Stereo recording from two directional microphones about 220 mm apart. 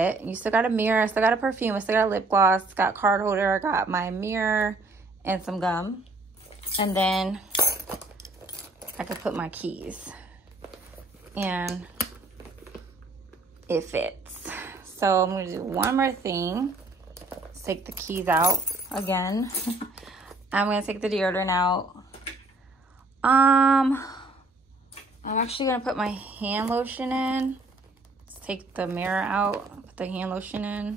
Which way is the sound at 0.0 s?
10° right (ahead or behind).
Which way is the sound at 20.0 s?
Centre (ahead or behind).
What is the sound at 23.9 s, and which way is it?
Speech, 15° left (ahead or behind).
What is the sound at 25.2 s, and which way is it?
Speech, 30° left (ahead or behind).